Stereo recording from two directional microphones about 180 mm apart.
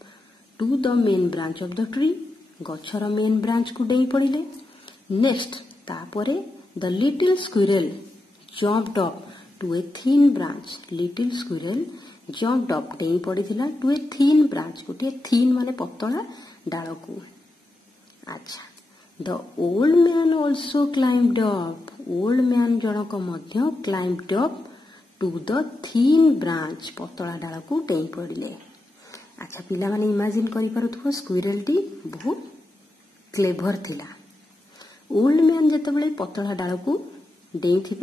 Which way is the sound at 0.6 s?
25° left (ahead or behind).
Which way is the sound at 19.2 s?
25° left (ahead or behind).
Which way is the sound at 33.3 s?
20° left (ahead or behind).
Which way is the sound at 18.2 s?
20° left (ahead or behind).